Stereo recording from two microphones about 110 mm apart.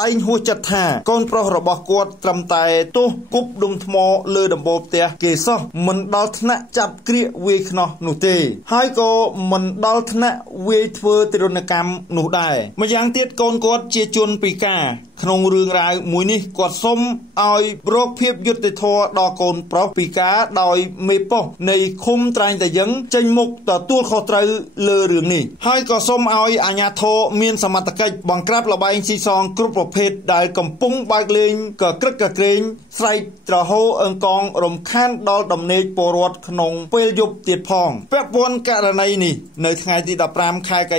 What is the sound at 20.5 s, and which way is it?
Speech, 30° left (ahead or behind).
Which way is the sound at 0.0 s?
30° left (ahead or behind).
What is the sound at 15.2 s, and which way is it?
Speech, 30° left (ahead or behind).